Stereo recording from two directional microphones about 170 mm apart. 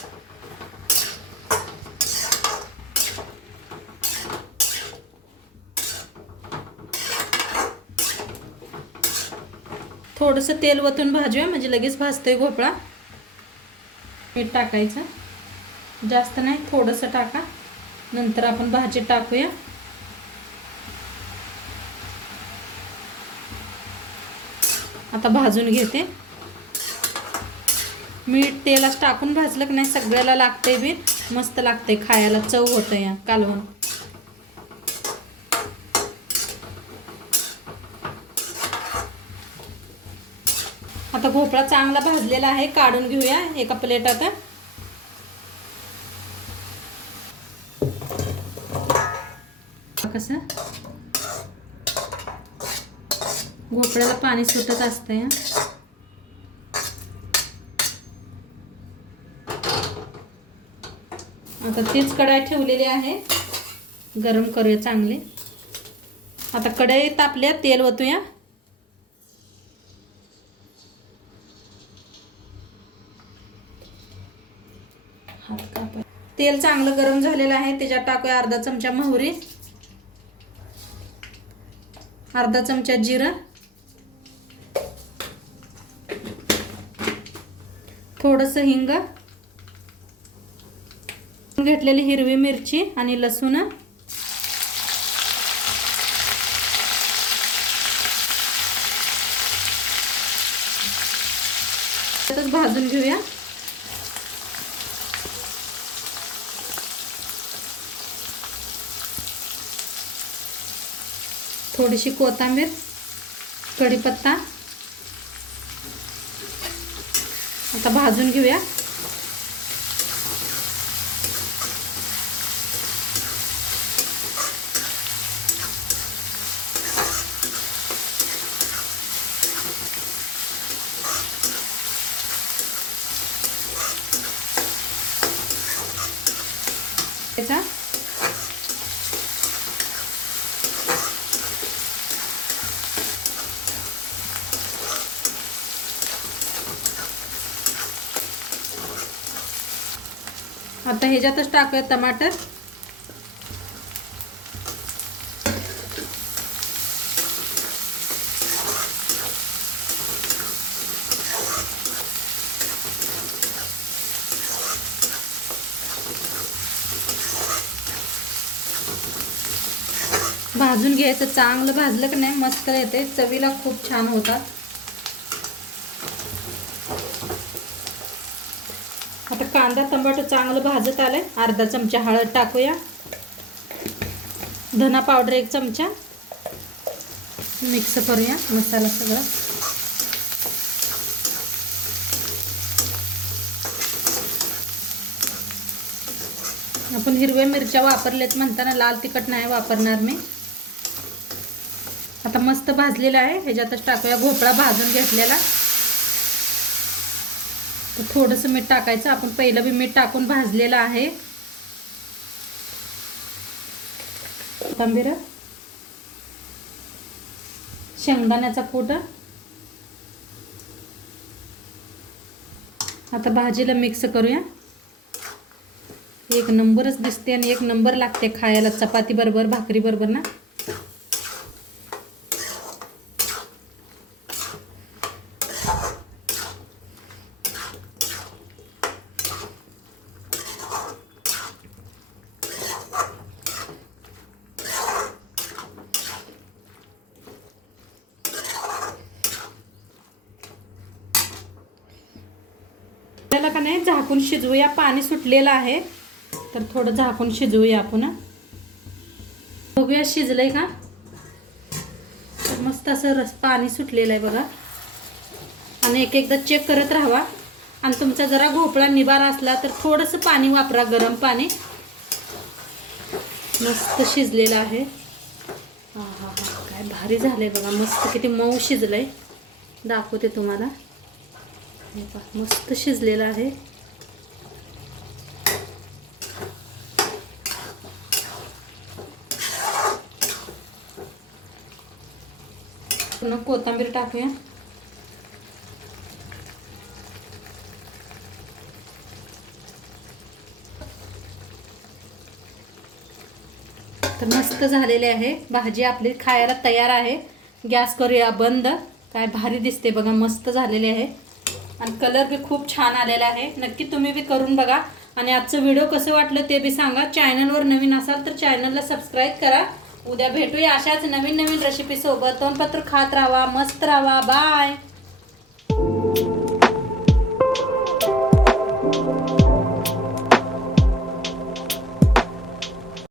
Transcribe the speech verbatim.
थोडंसं तेल वतून भाजूया म्हणजे लगेच भाजतोय भोपळा. मीठ टाकायचं, जास्त नाही, थोडंसं टाका. नंतर आपण भाजी टाकूया. आता भाजून घेते. मीठ तेलात टाकून भाजलं की नाही सगळ्याला लागतंय बी, मस्त लागतंय खायला, चव होतं या कालवण. आता भोपळा चांगला भाजलेला आहे, काढून घेऊया एका प्लेटात. कसं भोपळ्याला पाणी सुटत असतंय. आता तीच कढई ठेवलेली आहे, गरम करूया चांगली. आता कढई तापल्या, तेल ओतूया. तेल चांगलं गरम झालेलं आहे, त्याच्यात टाकूया अर्धा चमचा मोहरी, अर्धा चमचा जिरं, थोडंसं हिंग, घेतलेली हिरवी मिरची आणि लसूण, भाजून घेऊया. थोडीशी कोथिंबीर, कढीपत्ता आता भाजून घेऊया. त्याचा आता ह्याच्यातच टाकूया टमाटर, भाजून घ्यायचं. चांगलं भाजलं की नाही मस्त येते, चवीला खूप छान होतात. आता कांदा टमाटर चांगलं भाजत आलंय, अर्धा चमचा हळद टाकूया. धना पावडर एक चमचा. मिक्स करूया मसाला सगळा. आपण हिरव्या मिरच्या वापरलेत म्हणताना लाल तिखट नाही वापरणार मी. आता मस्त भाजलेला आहे. ह्याच्यातच टाकूया भोपळा भाजून घेतलेला. तर थोडंसं मीठ टाकायचं. आपण पहिलं बी मीठ टाकून भाजलेलं आहे. कोथिंबीर, शेंगदाण्याचा कूट. आता भाजीला मिक्स करूया. एक नंबरच दिसते आणि एक नंबर लागते खायला चपाती बरोबर भाकरी बरोबर ना. त्याला का नाही झाकून शिजवूया. पाणी सुटलेलं आहे तर थोडं झाकून शिजवूया आपण. बघूया शिजलंय का. तर मस्त असं रस पाणी सुटलेलं आहे बघा. आणि एक एकदा चेक करत राहावा. आणि तुमचा जरा भोपळा निबार असला तर थोडंसं पाणी वापरा, गरम पाणी. मस्त शिजलेलं आहे. हा हा हा काय भारी झालंय बघा. मस्त किती मऊ शिजलंय. दाखवते तुम्हाला. मस्त शिजलेलं आहे. पुन्हा कोथिंबीर टाकूया. तर मस्त झालेले आहे. भाजी आपली खायला तयार आहे. गॅस करूया बंद. काय भारी दिसते बघा. मस्त झालेले आहे आणि कलर बी खूप छान आलेला आहे. नक्की तुम्ही बी करून बघा. आणि आजचं व्हिडिओ कसं वाटलं ते बी सांगा. चॅनलवर नवीन असाल तर चॅनलला सबस्क्राईब करा. उद्या भेटूया अशाच नवीन नवीन रेसिपी सोबत. तोंडपत्र खात राहा, मस्त राहा. बाय.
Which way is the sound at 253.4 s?
50° right (ahead or behind).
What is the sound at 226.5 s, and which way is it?
Speech, 55° right (ahead or behind).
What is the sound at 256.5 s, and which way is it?
Speech, 40° right (ahead or behind).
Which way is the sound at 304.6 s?
50° right (ahead or behind).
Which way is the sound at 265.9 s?
40° right (ahead or behind).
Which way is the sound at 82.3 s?
60° right (ahead or behind).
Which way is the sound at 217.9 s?
45° right (ahead or behind).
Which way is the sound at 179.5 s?
45° right (ahead or behind).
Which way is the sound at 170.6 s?
60° left (ahead or behind).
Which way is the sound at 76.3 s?
65° right (ahead or behind).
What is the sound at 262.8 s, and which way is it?
Speech, 50° right (ahead or behind).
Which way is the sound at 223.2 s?
55° right (ahead or behind).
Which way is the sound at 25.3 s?
45° right (ahead or behind).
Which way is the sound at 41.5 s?
45° right (ahead or behind).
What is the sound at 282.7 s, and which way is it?
Speech, 55° right (ahead or behind).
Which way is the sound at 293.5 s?
30° right (ahead or behind).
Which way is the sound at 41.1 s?
40° right (ahead or behind).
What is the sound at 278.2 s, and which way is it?
Speech, 40° right (ahead or behind).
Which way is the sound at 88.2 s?
60° right (ahead or behind).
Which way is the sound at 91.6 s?
50° right (ahead or behind).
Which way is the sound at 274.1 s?
35° right (ahead or behind).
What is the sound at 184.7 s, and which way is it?
Frying, 35° right (ahead or behind).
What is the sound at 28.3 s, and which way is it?
Speech, 45° right (ahead or behind).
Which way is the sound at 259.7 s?
50° right (ahead or behind).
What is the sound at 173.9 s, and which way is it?
Stir, 90° left.